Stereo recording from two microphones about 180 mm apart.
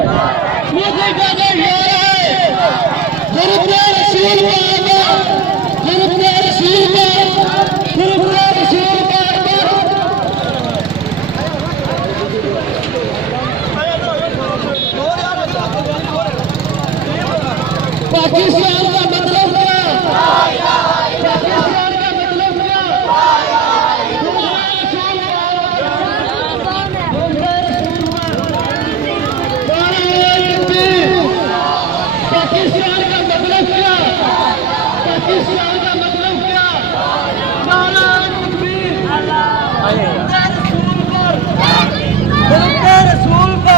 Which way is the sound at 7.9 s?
35° right (ahead or behind).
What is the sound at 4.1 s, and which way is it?
Music, 15° right (ahead or behind).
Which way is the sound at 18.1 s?
40° right (ahead or behind).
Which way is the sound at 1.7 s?
40° right (ahead or behind).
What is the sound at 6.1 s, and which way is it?
Vehicle, 40° right (ahead or behind).